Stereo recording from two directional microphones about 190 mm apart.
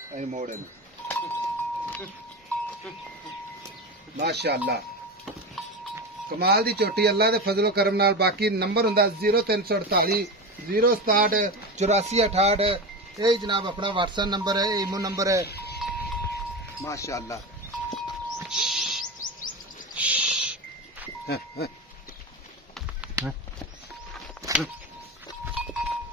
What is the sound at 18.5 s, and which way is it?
Bird, centre (ahead or behind).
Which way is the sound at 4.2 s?
60° right (ahead or behind).